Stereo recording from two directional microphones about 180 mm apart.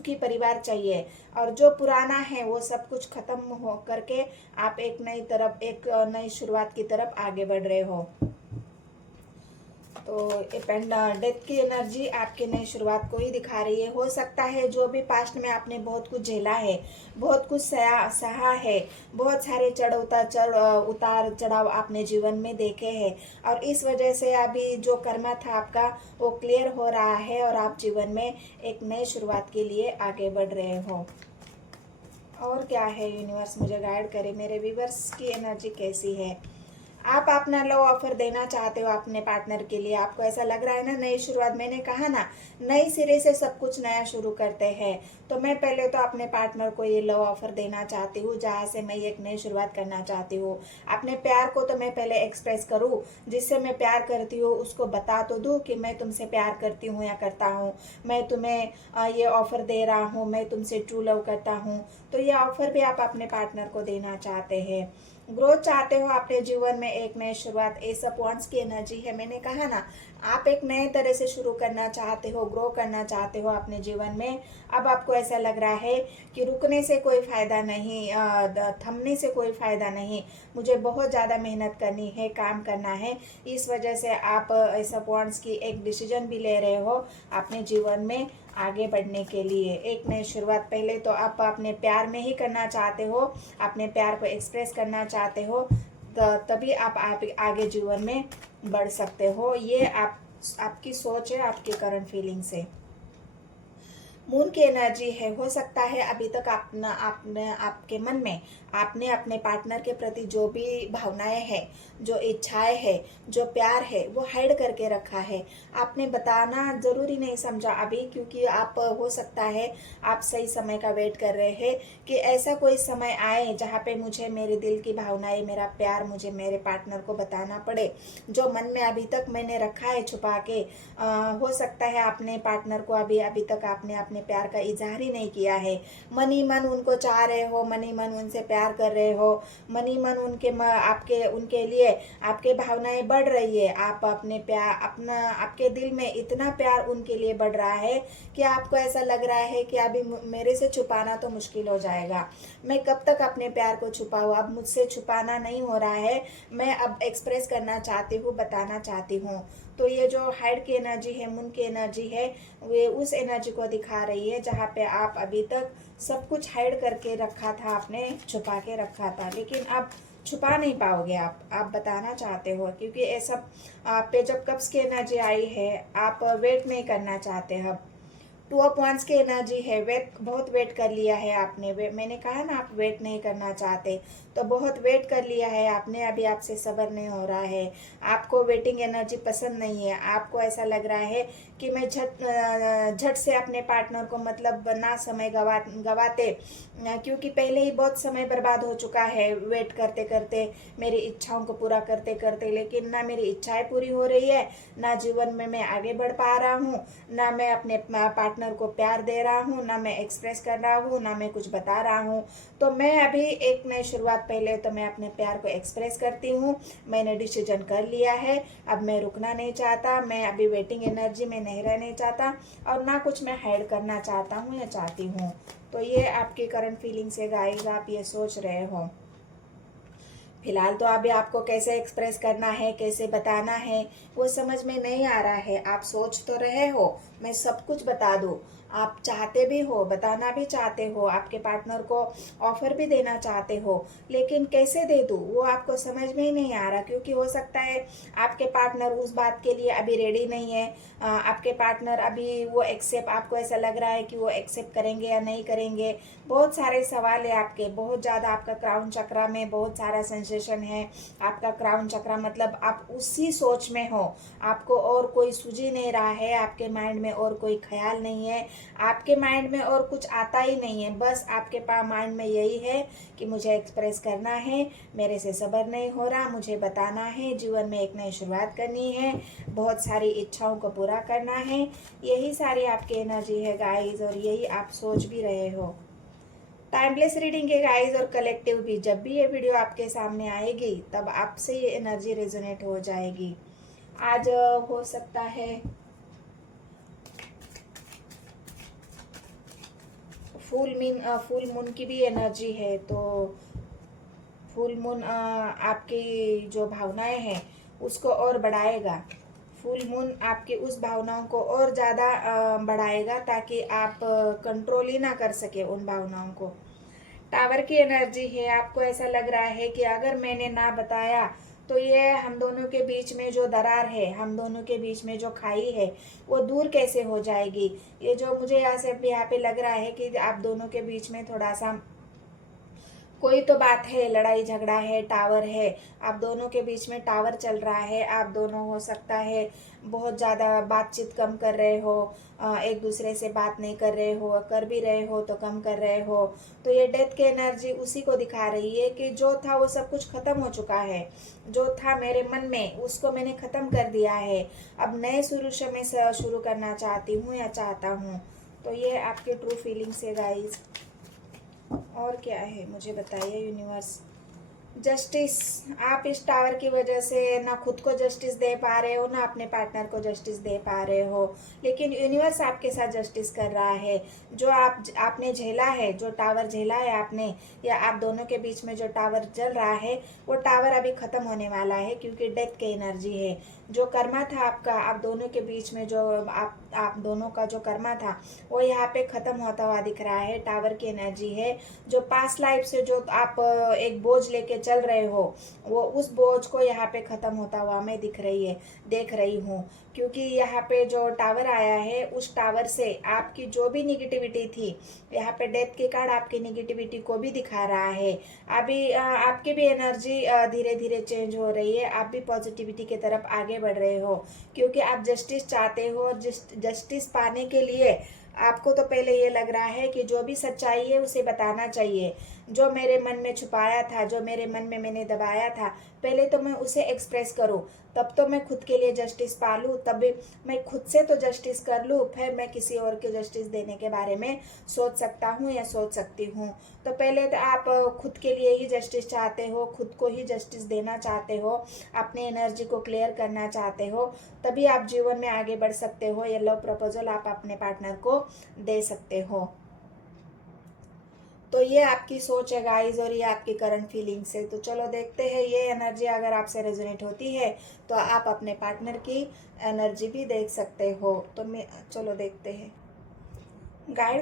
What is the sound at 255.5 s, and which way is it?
Speech, 40° left (ahead or behind).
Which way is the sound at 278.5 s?
45° left (ahead or behind).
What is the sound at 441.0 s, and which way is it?
A woman's voice, 40° left (ahead or behind).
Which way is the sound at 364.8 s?
45° left (ahead or behind).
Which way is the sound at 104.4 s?
40° left (ahead or behind).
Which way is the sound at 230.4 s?
45° left (ahead or behind).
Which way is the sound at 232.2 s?
40° left (ahead or behind).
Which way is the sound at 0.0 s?
40° left (ahead or behind).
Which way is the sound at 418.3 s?
50° left (ahead or behind).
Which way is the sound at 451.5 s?
45° left (ahead or behind).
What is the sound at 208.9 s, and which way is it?
A woman's voice, 40° left (ahead or behind).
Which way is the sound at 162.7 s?
45° left (ahead or behind).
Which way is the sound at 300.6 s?
45° left (ahead or behind).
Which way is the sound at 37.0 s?
45° left (ahead or behind).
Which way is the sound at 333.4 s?
45° left (ahead or behind).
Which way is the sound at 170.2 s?
45° left (ahead or behind).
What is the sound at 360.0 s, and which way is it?
A woman's voice, 45° left (ahead or behind).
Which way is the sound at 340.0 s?
40° left (ahead or behind).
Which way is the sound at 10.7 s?
35° left (ahead or behind).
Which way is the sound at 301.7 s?
45° left (ahead or behind).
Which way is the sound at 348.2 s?
40° left (ahead or behind).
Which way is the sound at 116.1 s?
35° left (ahead or behind).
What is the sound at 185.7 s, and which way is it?
A woman's voice, 45° left (ahead or behind).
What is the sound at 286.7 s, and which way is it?
A woman's voice, 45° left (ahead or behind).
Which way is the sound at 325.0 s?
35° left (ahead or behind).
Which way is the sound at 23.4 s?
40° left (ahead or behind).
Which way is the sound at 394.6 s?
40° left (ahead or behind).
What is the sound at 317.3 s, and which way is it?
A woman's voice, 50° left (ahead or behind).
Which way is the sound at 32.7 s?
40° left (ahead or behind).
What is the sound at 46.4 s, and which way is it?
A woman's voice, 40° left (ahead or behind).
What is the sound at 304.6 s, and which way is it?
A woman's voice, 40° left (ahead or behind).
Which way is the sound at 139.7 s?
40° left (ahead or behind).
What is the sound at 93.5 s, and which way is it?
A woman's voice, 40° left (ahead or behind).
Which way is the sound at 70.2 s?
40° left (ahead or behind).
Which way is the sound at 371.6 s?
45° left (ahead or behind).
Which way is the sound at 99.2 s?
40° left (ahead or behind).